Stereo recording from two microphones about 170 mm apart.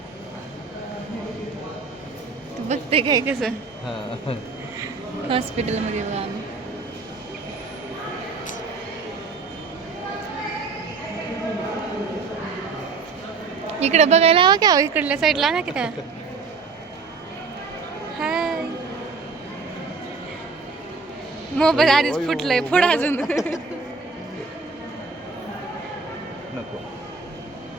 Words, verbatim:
तू बघते काय कसं हॉस्पिटलमध्ये बघा आम्ही. इकडे बघायला हवं का इकडल्या साईडला ना की त्या. हाय मोबाईल आधीच फुटलंय पुढं अजून. नको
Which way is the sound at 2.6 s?
35° right (ahead or behind).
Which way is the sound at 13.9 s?
40° right (ahead or behind).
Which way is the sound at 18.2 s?
5° right (ahead or behind).